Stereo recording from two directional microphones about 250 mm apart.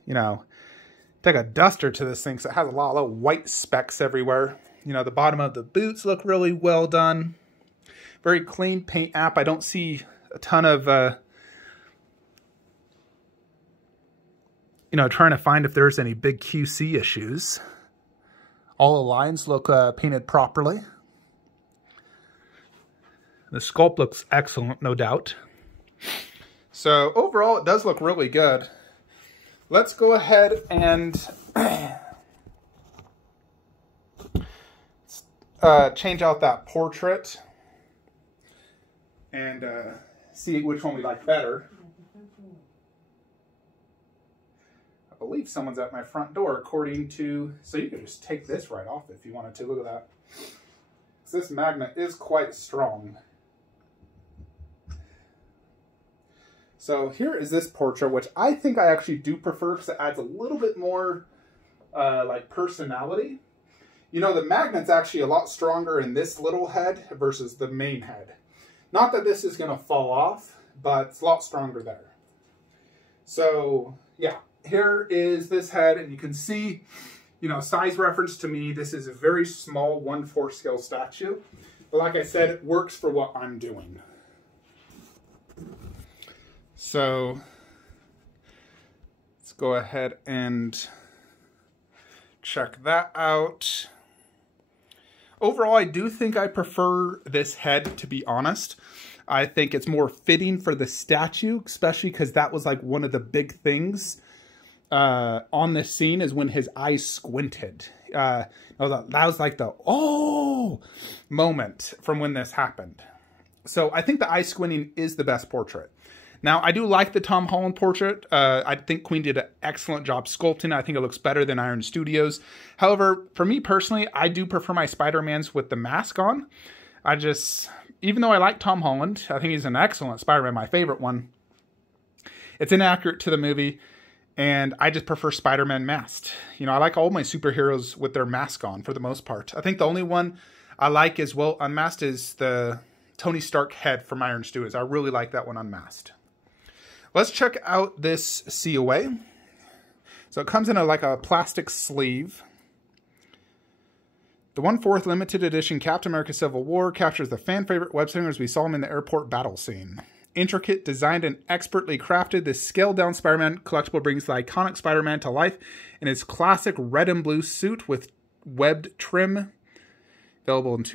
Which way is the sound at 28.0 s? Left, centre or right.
Centre.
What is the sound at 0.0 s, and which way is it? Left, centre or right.
Speech, centre.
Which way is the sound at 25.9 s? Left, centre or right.
Centre.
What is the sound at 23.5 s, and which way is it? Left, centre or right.
Speech, centre.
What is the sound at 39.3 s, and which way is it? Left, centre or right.
Speech, left.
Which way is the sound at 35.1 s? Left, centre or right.
Centre.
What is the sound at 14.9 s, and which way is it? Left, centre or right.
Speech, centre.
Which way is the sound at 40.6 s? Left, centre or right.
Centre.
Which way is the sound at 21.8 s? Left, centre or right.
Centre.